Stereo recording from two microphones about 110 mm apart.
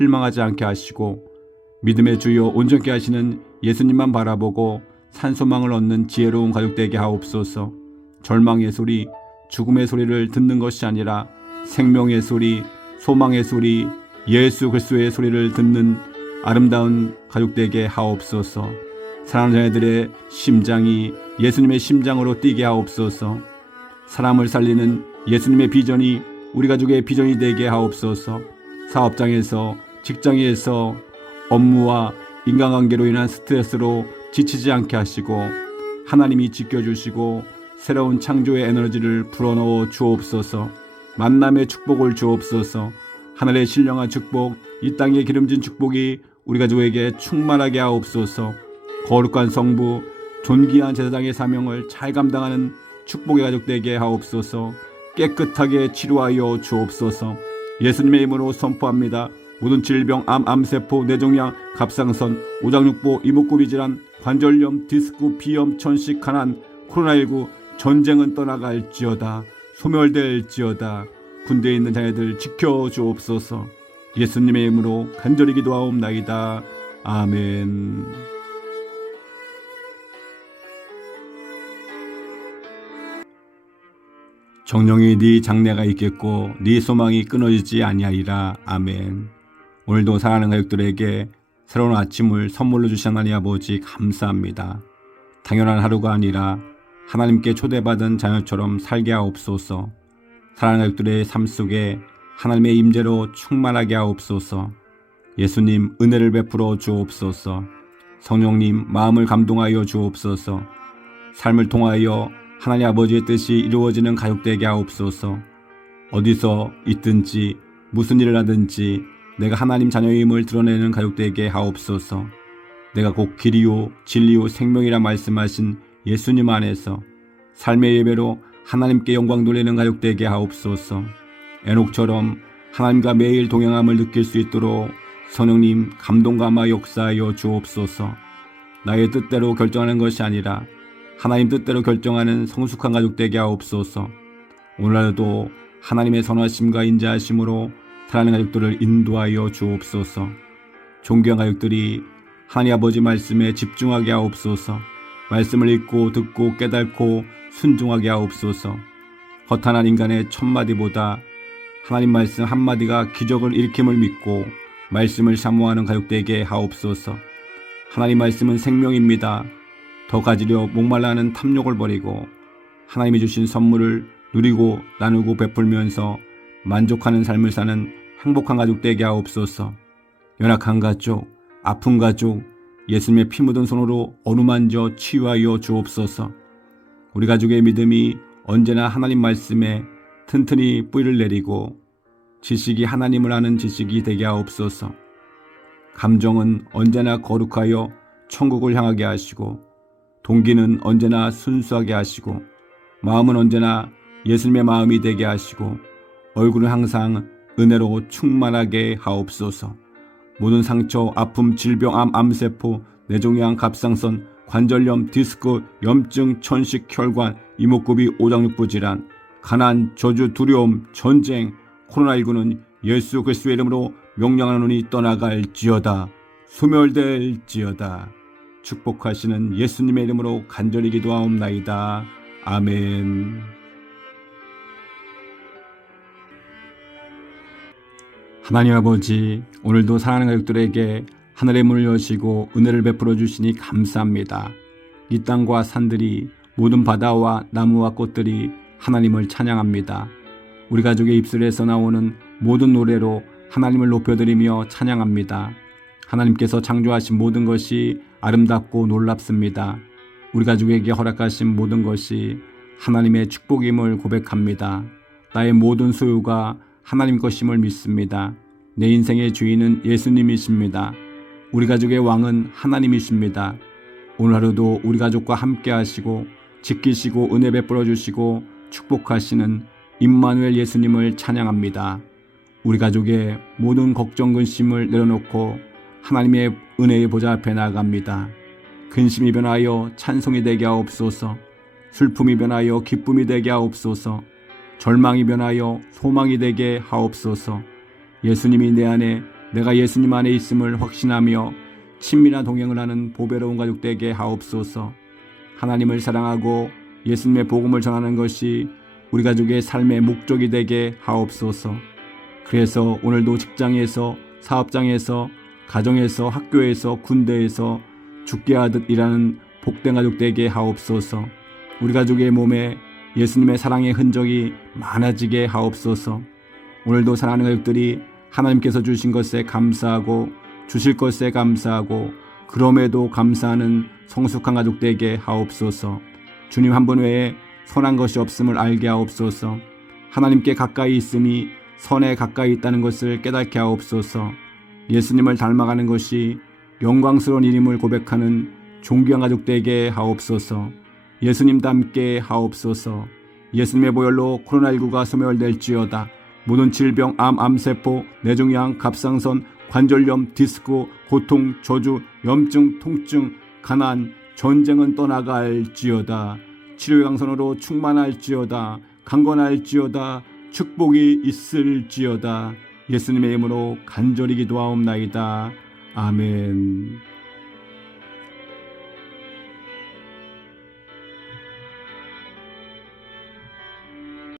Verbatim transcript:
실망하지 않게 하시고 믿음의 주요 온전케 하시는 예수님만 바라보고 산소망을 얻는 지혜로운 가족 되게 하옵소서. 절망의 소리, 죽음의 소리를 듣는 것이 아니라 생명의 소리, 소망의 소리, 예수 그리스도의 소리를 듣는 아름다운 가족 되게 하옵소서. 사랑하는 자녀들의 심장이 예수님의 심장으로 뛰게 하옵소서. 사람을 살리는 예수님의 비전이 우리 가족의 비전이 되게 하옵소서. 사업장에서, 직장에서 업무와 인간관계로 인한 스트레스로 지치지 않게 하시고 하나님이 지켜주시고 새로운 창조의 에너지를 불어넣어 주옵소서. 만남의 축복을 주옵소서. 하늘의 신령한 축복, 이 땅의 기름진 축복이 우리 가족에게 충만하게 하옵소서. 거룩한 성부, 존귀한 제사장의 사명을 잘 감당하는 축복의 가족 되게 하옵소서. 깨끗하게 치료하여 주옵소서. 예수님의 이름으로 선포합니다. 모든 질병, 암, 암세포, 뇌종양, 갑상선, 오장육부, 이목구비 질환, 관절염, 디스크, 비염, 천식, 가난, 코로나십구, 전쟁은 떠나갈지어다. 소멸될지어다. 군대에 있는 자녀들 지켜주옵소서. 예수님의 이름으로 간절히 기도하옵나이다. 아멘. 정령이 네 장래가 있겠고 네 소망이 끊어지지 아니하리라. 아멘. 오늘도 사랑하는 가족들에게 새로운 아침을 선물로 주신 하나님 아버지 감사합니다. 당연한 하루가 아니라 하나님께 초대받은 자녀처럼 살게 하옵소서. 사랑하는 가족들의 삶 속에 하나님의 임재로 충만하게 하옵소서. 예수님 은혜를 베풀어 주옵소서. 성령님 마음을 감동하여 주옵소서. 삶을 통하여 하나님 아버지의 뜻이 이루어지는 가족 되게 하옵소서. 어디서 있든지 무슨 일을 하든지 내가 하나님 자녀임을 드러내는 가족 되게 하옵소서. 내가 곧 길이요 진리요 생명이라 말씀하신 예수님 안에서 삶의 예배로 하나님께 영광 돌리는 가족 되게 하옵소서. 에녹처럼 하나님과 매일 동행함을 느낄 수 있도록 성령님 감동감화 역사하여 주옵소서. 나의 뜻대로 결정하는 것이 아니라 하나님 뜻대로 결정하는 성숙한 가족 되게 하옵소서. 오늘날도 하나님의 선하심과 인자하심으로 사랑하는 가족들을 인도하여 주옵소서. 존귀한 가족들이 하나님 아버지 말씀에 집중하게 하옵소서. 말씀을 읽고 듣고 깨닫고 순종하게 하옵소서. 허탄한 인간의 천마디보다 하나님 말씀 한마디가 기적을 일으킴을 믿고 말씀을 사모하는 가족 되게 하옵소서. 하나님 말씀은 생명입니다. 더 가지려 목말라하는 탐욕을 버리고 하나님이 주신 선물을 누리고 나누고 베풀면서 만족하는 삶을 사는 행복한 가족 되게 하옵소서. 연약한 가족, 아픈 가족, 예수님의 피 묻은 손으로 어루만져 치유하여 주옵소서. 우리 가족의 믿음이 언제나 하나님 말씀에 튼튼히 뿌리를 내리고 지식이 하나님을 아는 지식이 되게 하옵소서. 감정은 언제나 거룩하여 천국을 향하게 하시고 동기는 언제나 순수하게 하시고 마음은 언제나 예수님의 마음이 되게 하시고 얼굴은 항상 은혜로 충만하게 하옵소서. 모든 상처, 아픔, 질병, 암, 암세포, 뇌종양, 갑상선, 관절염, 디스크, 염증, 천식, 혈관, 이목구비, 오장육부 질환, 가난, 저주, 두려움, 전쟁, 코로나십구는 예수 그리스도의 이름으로 명령하노니 떠나갈지어다. 소멸될지어다. 축복하시는 예수님의 이름으로 간절히 기도하옵나이다. 아멘. 하나님 아버지, 오늘도 사랑하는 가족들에게 하늘의 문을 여시고 은혜를 베풀어 주시니 감사합니다. 이 땅과 산들이, 모든 바다와 나무와 꽃들이 하나님을 찬양합니다. 우리 가족의 입술에서 나오는 모든 노래로 하나님을 높여드리며 찬양합니다. 하나님께서 창조하신 모든 것이 아름답고 놀랍습니다. 우리 가족에게 허락하신 모든 것이 하나님의 축복임을 고백합니다. 나의 모든 소유가 하나님 것임을 믿습니다. 내 인생의 주인은 예수님이십니다. 우리 가족의 왕은 하나님이십니다. 오늘 하루도 우리 가족과 함께 하시고 지키시고 은혜 베풀어 주시고 축복하시는 임마누엘 예수님을 찬양합니다. 우리 가족의 모든 걱정 근심을 내려놓고 하나님의 은혜의 보좌 앞에 나아갑니다. 근심이 변하여 찬송이 되게 하옵소서. 슬픔이 변하여 기쁨이 되게 하옵소서. 절망이 변하여 소망이 되게 하옵소서. 예수님이 내 안에, 내가 예수님 안에 있음을 확신하며 친밀한 동행을 하는 보배로운 가족 되게 하옵소서. 하나님을 사랑하고 예수님의 복음을 전하는 것이 우리 가족의 삶의 목적이 되게 하옵소서. 그래서 오늘도 직장에서, 사업장에서, 가정에서, 학교에서, 군대에서 죽게 하듯 일하는 복된 가족 되게 하옵소서. 우리 가족의 몸에 예수님의 사랑의 흔적이 많아지게 하옵소서. 오늘도 사랑하는 가족들이 하나님께서 주신 것에 감사하고 주실 것에 감사하고 그럼에도 감사하는 성숙한 가족 되게 하옵소서. 주님 한 분 외에 선한 것이 없음을 알게 하옵소서. 하나님께 가까이 있음이 선에 가까이 있다는 것을 깨닫게 하옵소서. 예수님을 닮아가는 것이 영광스러운 일임을 고백하는 존귀한 가족 되게 하옵소서. 예수님 닮게 하옵소서. 예수님의 보혈로 코로나십구가 소멸될지어다. 모든 질병, 암, 암세포, 뇌종양, 갑상선, 관절염, 디스크, 고통, 저주, 염증, 통증, 가난, 전쟁은 떠나갈지어다. 치료의 강선으로 충만할지어다. 강건할지어다. 축복이 있을지어다. 예수님의 이름으로 간절히 기도하옵나이다. 아멘.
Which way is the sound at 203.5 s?
10° right (ahead or behind).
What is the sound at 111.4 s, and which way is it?
Speech, 5° right (ahead or behind).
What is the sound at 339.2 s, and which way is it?
A man's voice, 20° right (ahead or behind).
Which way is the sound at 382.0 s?
15° right (ahead or behind).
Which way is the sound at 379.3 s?
20° right (ahead or behind).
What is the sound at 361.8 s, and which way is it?
Speech, 20° right (ahead or behind).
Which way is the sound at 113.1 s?
5° right (ahead or behind).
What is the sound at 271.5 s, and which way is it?
Speech, 10° right (ahead or behind).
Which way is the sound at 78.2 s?
40° left (ahead or behind).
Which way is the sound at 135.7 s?
5° right (ahead or behind).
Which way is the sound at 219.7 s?
20° right (ahead or behind).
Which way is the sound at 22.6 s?
15° right (ahead or behind).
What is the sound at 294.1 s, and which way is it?
Speech, 15° right (ahead or behind).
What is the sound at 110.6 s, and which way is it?
Music, 75° left (ahead or behind).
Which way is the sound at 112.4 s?
5° right (ahead or behind).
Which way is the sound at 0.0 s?
10° right (ahead or behind).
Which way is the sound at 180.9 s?
10° right (ahead or behind).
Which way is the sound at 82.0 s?
40° left (ahead or behind).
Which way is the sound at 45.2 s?
10° right (ahead or behind).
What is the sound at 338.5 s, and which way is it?
A man's voice, 15° right (ahead or behind).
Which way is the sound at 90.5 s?
5° right (ahead or behind).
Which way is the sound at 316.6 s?
15° right (ahead or behind).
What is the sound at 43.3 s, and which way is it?
Speech, 5° right (ahead or behind).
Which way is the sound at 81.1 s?
45° left (ahead or behind).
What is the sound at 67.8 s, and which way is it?
Speech, 10° right (ahead or behind).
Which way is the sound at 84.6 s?
5° right (ahead or behind).